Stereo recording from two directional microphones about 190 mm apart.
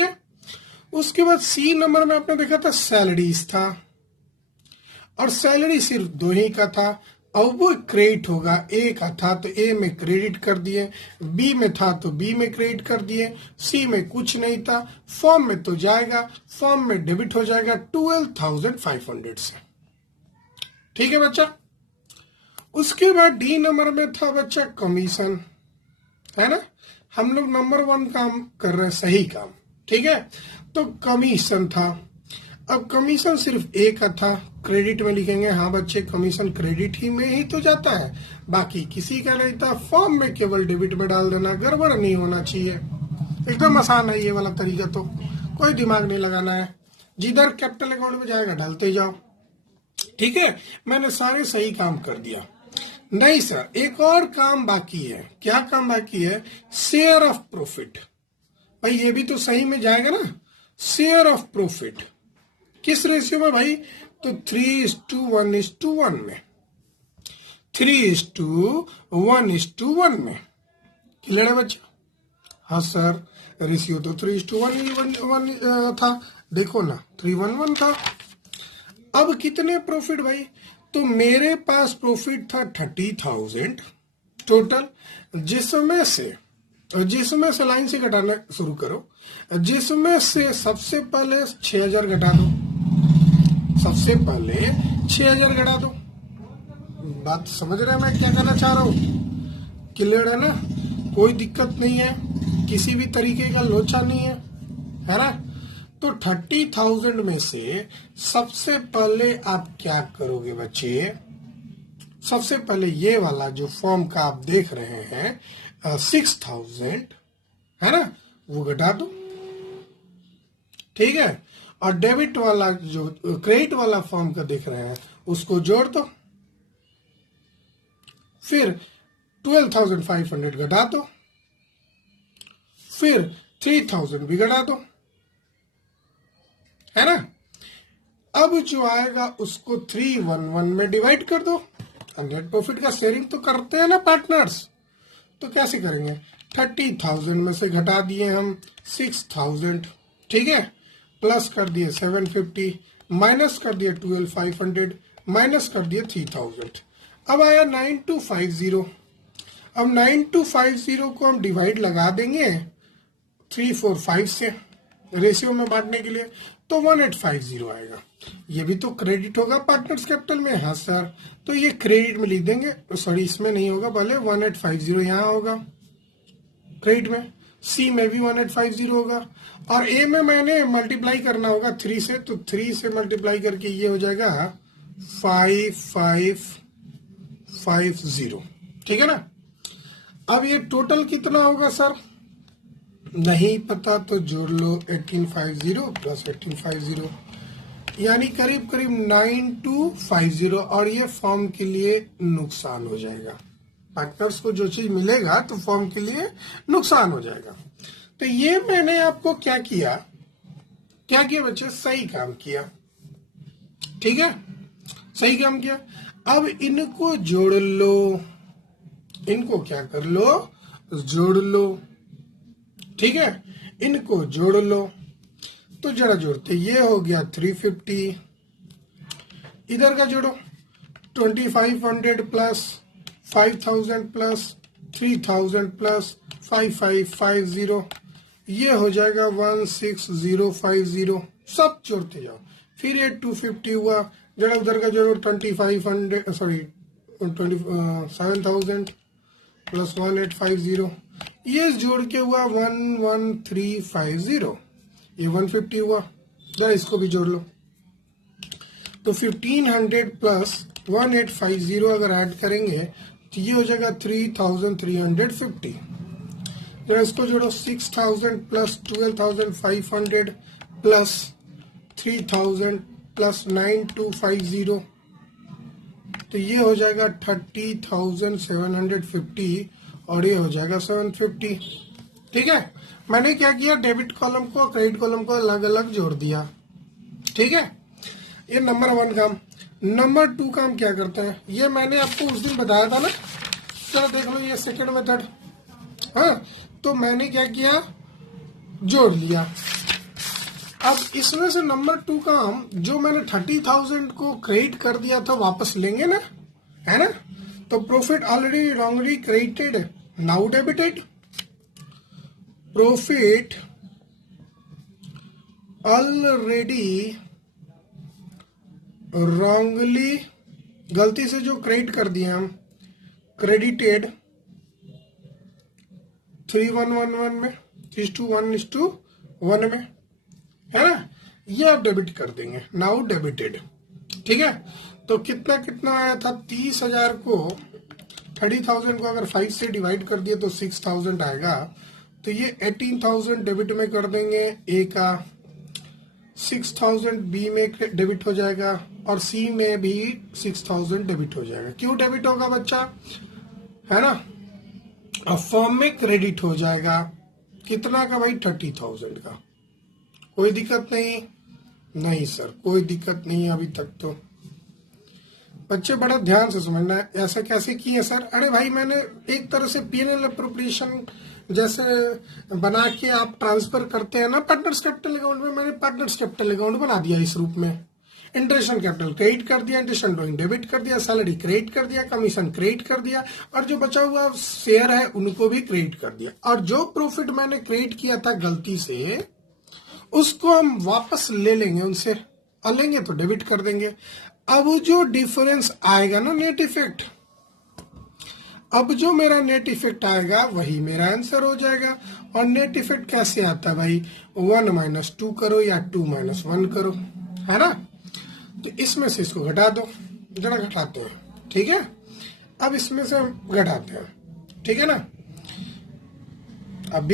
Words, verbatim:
उसके बाद सी नंबर में आपने देखा था सैलरीज था, और सैलरी सिर्फ दो ही का था। अब वो क्रेडिट होगा, ए का था तो ए में क्रेडिट कर दिए, बी में था तो बी में क्रेडिट कर दिए, सी में कुछ नहीं था, फॉर्म में तो जाएगा, फॉर्म में डेबिट हो जाएगा ट्वेल्व थाउजेंड फाइव हंड्रेड से। ठीक है बच्चा। उसके बाद डी नंबर में था बच्चा कमीशन, है ना। हम लोग नंबर वन काम कर रहे हैं, सही काम, ठीक है। तो कमीशन था, अब कमीशन सिर्फ ए का था, क्रेडिट में लिखेंगे। हाँ बच्चे, कमीशन क्रेडिट ही में ही तो जाता है, बाकी किसी का नहीं था। फॉर्म में केवल डेबिट में डाल देना, गड़बड़ नहीं होना चाहिए, एकदम आसान है ये वाला तरीका, तो कोई दिमाग नहीं लगाना है। जिधर कैपिटल अकाउंट में जाएगा डालते जाओ, ठीक है। मैंने सारे सही काम कर दिया। नहीं सर, एक और काम बाकी है। क्या काम बाकी है? Share of profit. भाई ये भी तो सही में जाएगा ना, शेयर ऑफ प्रॉफिट किस रेशियो में भाई? तो three is to one is to one में, three is to one is to one में। क्लियर है बच्चा? हाँ सर, रेशियो तो three is to one one था, देखो ना थ्री वन वन था। अब कितने प्रॉफिट भाई? तो मेरे पास प्रॉफिट था थर्टी थाउजेंड टोटल, जिसमें से जिसमें से लाइन से घटाना शुरू करो, जिसमें से सबसे पहले छह हजार घटा दो, सबसे पहले छह हजार घटा दो। बात समझ रहे हैं मैं क्या कहना चाह रहा हूं? क्लियर है ना? कोई दिक्कत नहीं है, किसी भी तरीके का लोचा नहीं है, है ना। तो थर्टी थाउजेंड में से सबसे पहले आप क्या करोगे बच्चे? सबसे पहले ये वाला जो फॉर्म का आप देख रहे हैं सिक्स थाउजेंड, है ना, वो घटा दो, ठीक है। और डेबिट वाला जो क्रेडिट वाला फॉर्म का देख रहे हैं उसको जोड़ दो, फिर ट्वेल्व थाउजेंड फाइव हंड्रेड घटा दो, फिर थ्री थाउजेंड भी घटा दो, है ना। अब जो आएगा उसको थ्री वन वन में डिवाइड कर दो। नेट प्रॉफिट का शेयरिंग तो करते हैं ना पार्टनर्स, तो कैसे करेंगे? थर्टी थाउजेंड में से घटा दिए हम सिक्स थाउजेंड, ठीक है, प्लस कर दिए सेवन फिफ्टी, माइनस कर दिए ट्वेल्व फाइव हंड्रेड, माइनस कर दिए थ्री थाउजेंड। अब आया नाइन टू फाइव जीरो। अब नाइन टू फाइव जीरो को हम डिवाइड लगा देंगे थ्री फोर फाइव से रेशियो में बांटने के लिए, तो वन एट फाइव जीरो आएगा। ये भी तो क्रेडिट होगा पार्टनर्स कैपिटल में। हाँ सर, तो ये क्रेडिट में लिख देंगे, सॉरी इसमें नहीं होगा, भले वन एट फाइव जीरो यहाँ होगा क्रेडिट में, सी में भी वन एट फाइव जीरो होगा, और ए में मैंने मल्टीप्लाई करना होगा थ्री से, तो थ्री से मल्टीप्लाई करके ये हो जाएगा फाइव फाइव फाइव जीरो, ठीक है ना। अब ये टोटल कितना होगा सर? नहीं पता तो जोड़ लो, eighteen five zero plus eighteen five zero, यानी करीब करीब नाइन टू फाइव जीरो, और ये फॉर्म के लिए नुकसान हो जाएगा। पार्टनर्स को जो चीज मिलेगा तो फॉर्म के लिए नुकसान हो जाएगा। तो ये मैंने आपको क्या किया, क्या किया बच्चे, सही काम किया, ठीक है, सही काम किया। अब इनको जोड़ लो, इनको क्या कर लो, जोड़ लो, ठीक है, इनको जोड़ लो। तो जरा जोड़ते, ये हो गया तीन सौ पचास, इधर का जोड़ो पच्चीस सौ प्लस पाँच हज़ार प्लस तीन हज़ार प्लस पाँच हज़ार पचास, ये हो जाएगा एक छह शून्य पाँच शून्य। सब जोड़ते जाओ, फिर ये दो सौ पचास हुआ, जरा उधर का जोड़ो पच्चीस सौ सॉरी सात हज़ार प्लस अठारह सौ पचास, ये जोड़ के हुआ एक तेरह सौ पचास, ये एक सौ पचास हुआ, जरा इसको भी जोड़ लो। तो पंद्रह सौ प्लस अठारह सौ पचास अगर ऐड करेंगे तो ये हो जाएगा तीन हज़ार तीन सौ पचास। जरा इसको जोड़ो, छह हज़ार प्लस बारह हज़ार पाँच सौ प्लस तीन हज़ार प्लस नौ हज़ार दो सौ पचास, तो ये हो जाएगा तीस हज़ार सात सौ पचास और ये हो जाएगा सात सौ पचास, ठीक है। मैंने क्या किया, डेबिट कॉलम को क्रेडिट कॉलम को अलग अलग जोड़ दिया, ठीक है। ये नंबर वन काम। नंबर टू काम क्या करते हैं, ये मैंने आपको उस दिन बताया था ना, चलो देख लो, ये सेकंड मेथड। हाँ, तो मैंने क्या किया, जोड़ लिया। अब इसमें से नंबर टू काम, जो मैंने थर्टी थाउजेंड को क्रेडिट कर दिया था वापस लेंगे ना, है ना। तो profit already wrongly credited, now debited. Profit already wrongly, गलती से जो क्रेडिट कर दिया हम, credited three one one one में, इस टू वन इस टू वन में, है ना, ये आप डेबिट कर देंगे, नाउ डेबिटेड, ठीक है। तो कितना कितना आया था, तीस हजार को थर्टी थाउजेंड को अगर फाइव से डिवाइड कर दिया तो सिक्स थाउजेंड आएगा, तो ये एटीन थाउजेंड डेबिट में कर देंगे ए का, सिक्स थाउजेंड बी में डेबिट हो जाएगा और सी में भी सिक्स थाउजेंड डेबिट हो जाएगा। क्यों डेबिट होगा बच्चा, है ना, अब फॉर्म में क्रेडिट हो जाएगा, कितना का भाई, थर्टी थाउजेंड का। कोई दिक्कत नहीं, नहीं सर कोई दिक्कत नहीं अभी तक। तो बच्चे बड़ा ध्यान से समझना है, ऐसा कैसे किए सर, अरे भाई मैंने एक तरह से पी एन एल एप्रोप्रिएशन जैसे बना के आप ट्रांसफर करते हैं ना पार्टनर्स कैपिटल अकाउंट में, मैंने पार्टनर्स कैपिटल अकाउंट बना दिया इस रूप में। इंटरेस्ट ऑन कैपिटल क्रेडिट कर दिया, इंटरेस्ट ऑन ड्रॉइंग डेबिट कर दिया, सैलरी क्रेडिट कर दिया, कमीशन क्रेडिट कर दिया, और जो बचा हुआ शेयर है उनको भी क्रेडिट कर दिया। और जो प्रॉफिट मैंने क्रेडिट किया था गलती से, उसको हम वापस ले लेंगे उनसे, और लेंगे तो डेबिट कर देंगे। अब जो डिफरेंस आएगा ना, नेट इफेक्ट, अब जो मेरा नेट इफेक्ट आएगा वही मेरा आंसर हो जाएगा। और नेट इफेक्ट कैसे आता है भाई, वन माइनस टू करो या टू माइनस वन करो, है ना। तो इसमें से इसको घटा दो, जरा घटाते हैं, ठीक है। अब इसमें से घटाते हैं, ठीक है ना। अब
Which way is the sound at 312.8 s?
45° left (ahead or behind).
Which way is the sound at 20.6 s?
35° left (ahead or behind).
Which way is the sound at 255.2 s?
35° left (ahead or behind).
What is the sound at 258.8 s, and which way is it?
Speech, 40° left (ahead or behind).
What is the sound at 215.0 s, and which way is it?
A woman's voice, 35° left (ahead or behind).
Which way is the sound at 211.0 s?
30° left (ahead or behind).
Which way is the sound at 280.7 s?
40° left (ahead or behind).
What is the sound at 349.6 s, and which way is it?
Speech, 35° left (ahead or behind).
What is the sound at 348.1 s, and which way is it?
Speech, 35° left (ahead or behind).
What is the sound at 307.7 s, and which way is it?
Speech, 45° left (ahead or behind).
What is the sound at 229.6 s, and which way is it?
Speech, 35° left (ahead or behind).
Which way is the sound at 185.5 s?
40° left (ahead or behind).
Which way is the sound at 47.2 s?
35° left (ahead or behind).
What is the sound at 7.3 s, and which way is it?
Speech, 35° left (ahead or behind).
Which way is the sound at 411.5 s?
30° left (ahead or behind).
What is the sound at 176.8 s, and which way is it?
Speech, 30° left (ahead or behind).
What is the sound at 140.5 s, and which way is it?
Speech, 30° left (ahead or behind).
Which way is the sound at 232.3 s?
40° left (ahead or behind).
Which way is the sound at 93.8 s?
35° left (ahead or behind).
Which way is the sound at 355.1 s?
30° left (ahead or behind).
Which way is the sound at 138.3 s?
35° left (ahead or behind).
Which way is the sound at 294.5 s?
30° left (ahead or behind).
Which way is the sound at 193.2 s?
35° left (ahead or behind).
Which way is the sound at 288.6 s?
40° left (ahead or behind).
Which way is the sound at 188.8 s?
25° left (ahead or behind).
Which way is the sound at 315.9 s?
40° left (ahead or behind).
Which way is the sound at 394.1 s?
40° left (ahead or behind).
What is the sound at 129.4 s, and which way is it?
Speech, 35° left (ahead or behind).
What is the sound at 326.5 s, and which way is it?
Speech, 40° left (ahead or behind).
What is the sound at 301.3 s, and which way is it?
Speech, 25° left (ahead or behind).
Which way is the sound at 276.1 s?
35° left (ahead or behind).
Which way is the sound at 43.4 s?
20° left (ahead or behind).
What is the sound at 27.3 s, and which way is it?
Speech, 40° left (ahead or behind).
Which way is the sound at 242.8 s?
35° left (ahead or behind).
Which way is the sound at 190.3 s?
30° left (ahead or behind).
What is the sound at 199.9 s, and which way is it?
Speech, 35° left (ahead or behind).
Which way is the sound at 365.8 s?
40° left (ahead or behind).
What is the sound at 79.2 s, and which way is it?
Speech, 40° left (ahead or behind).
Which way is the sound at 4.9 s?
40° left (ahead or behind).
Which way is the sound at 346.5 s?
35° left (ahead or behind).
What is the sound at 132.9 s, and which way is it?
Speech, 30° left (ahead or behind).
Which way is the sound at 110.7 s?
45° left (ahead or behind).